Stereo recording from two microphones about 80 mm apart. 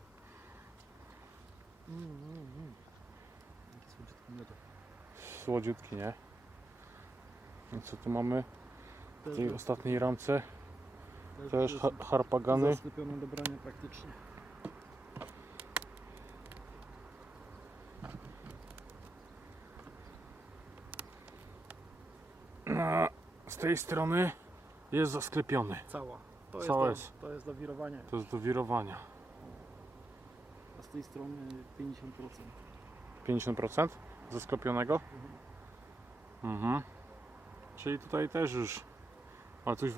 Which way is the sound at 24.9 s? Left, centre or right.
Right.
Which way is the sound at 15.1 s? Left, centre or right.
Right.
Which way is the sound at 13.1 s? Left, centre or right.
Centre.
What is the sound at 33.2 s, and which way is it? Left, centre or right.
Speech, right.